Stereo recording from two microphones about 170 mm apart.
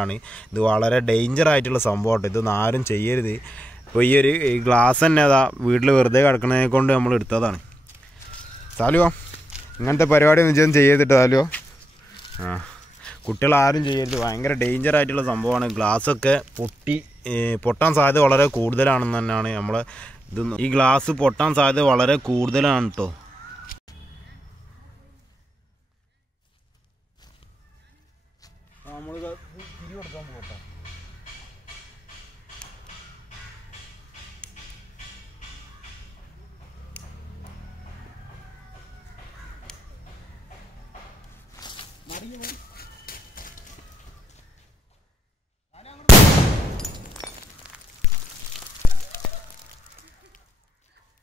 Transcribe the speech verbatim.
ആണ്. ഇത് വളരെ ഡേഞ്ചർ ആയിട്ടുള്ള സംഭവമാണ്. ഇതൊന്നും ആരും ചെയ്യരുത്. ഇപ്പോൾ ഈ ഒരു ഗ്ലാസ് തന്നെ അതാ വീട്ടിൽ വെറുതെ കിടക്കുന്നതിനെ കൊണ്ട് നമ്മൾ എടുത്തതാണ്. സാലുവോ ഇങ്ങനത്തെ പരിപാടി ഒന്നും ചെയ്തൊന്നും ചെയ്തിട്ട് സാലുവോ ആ കുട്ടികളാരും ചെയ്യരുത്. ഭയങ്കര ഡേഞ്ചർ ആയിട്ടുള്ള സംഭവമാണ്. ഗ്ലാസ്സൊക്കെ പൊട്ടി പൊട്ടാൻ സാധ്യത വളരെ കൂടുതലാണെന്ന് തന്നെയാണ് നമ്മൾ ഇത്. ഈ ഗ്ലാസ് പൊട്ടാൻ സാധ്യത വളരെ കൂടുതലാണ് കേട്ടോ. നമ്മൾ തിരി കൊടുക്കാൻ പോകട്ടെ.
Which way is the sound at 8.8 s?
10° left (ahead or behind).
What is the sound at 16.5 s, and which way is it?
Speech, 10° right (ahead or behind).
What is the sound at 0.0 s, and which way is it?
Speech, 5° left (ahead or behind).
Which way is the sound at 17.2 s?
10° left (ahead or behind).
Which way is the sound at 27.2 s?
25° left (ahead or behind).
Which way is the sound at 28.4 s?
10° left (ahead or behind).